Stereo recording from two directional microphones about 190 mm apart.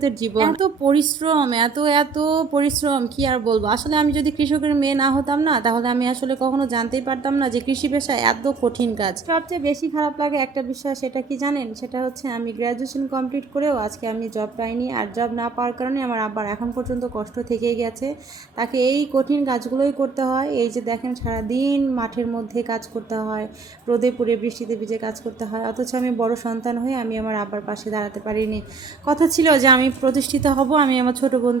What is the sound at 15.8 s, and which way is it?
A woman's voice, 15° right (ahead or behind).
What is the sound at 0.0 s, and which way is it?
A woman's voice, 20° right (ahead or behind).